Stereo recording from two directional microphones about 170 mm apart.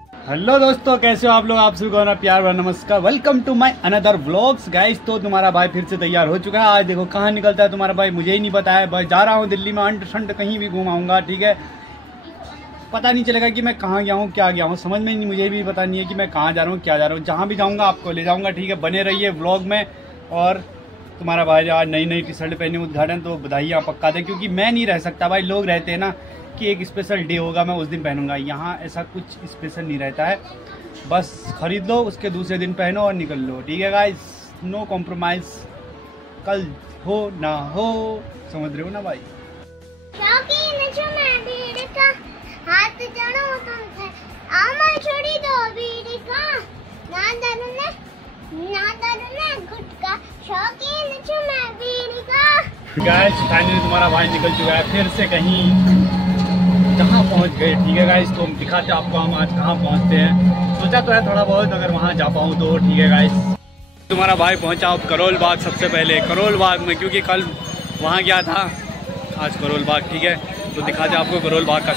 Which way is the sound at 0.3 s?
25° right (ahead or behind).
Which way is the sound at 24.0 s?
5° right (ahead or behind).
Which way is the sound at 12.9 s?
25° right (ahead or behind).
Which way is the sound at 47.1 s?
5° right (ahead or behind).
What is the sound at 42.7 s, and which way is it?
A child's voice, 10° right (ahead or behind).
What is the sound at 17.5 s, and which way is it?
A man's voice, 10° right (ahead or behind).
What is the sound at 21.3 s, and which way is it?
A man's voice, 5° right (ahead or behind).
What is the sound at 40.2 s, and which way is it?
A child's voice, 30° right (ahead or behind).